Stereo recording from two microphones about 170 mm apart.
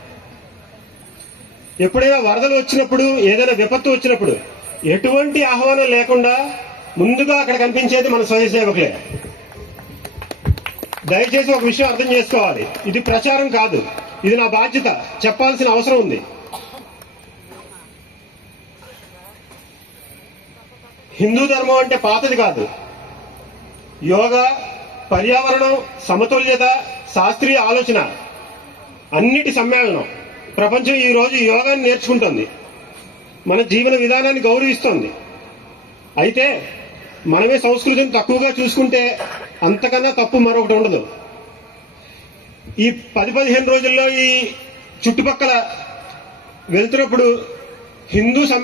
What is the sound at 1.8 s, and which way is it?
A man's voice, 70° left (ahead or behind).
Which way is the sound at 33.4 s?
70° left (ahead or behind).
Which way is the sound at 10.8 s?
60° left (ahead or behind).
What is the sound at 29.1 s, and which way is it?
A man's voice, 50° left (ahead or behind).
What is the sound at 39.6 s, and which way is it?
Speech, 80° left.